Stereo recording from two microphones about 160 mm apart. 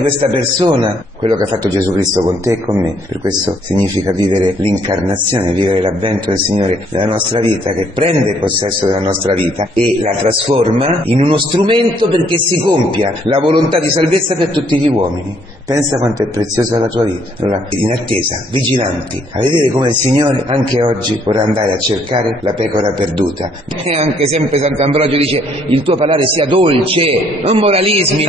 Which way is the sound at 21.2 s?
30° right (ahead or behind).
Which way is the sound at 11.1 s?
35° right (ahead or behind).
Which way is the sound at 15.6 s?
25° right (ahead or behind).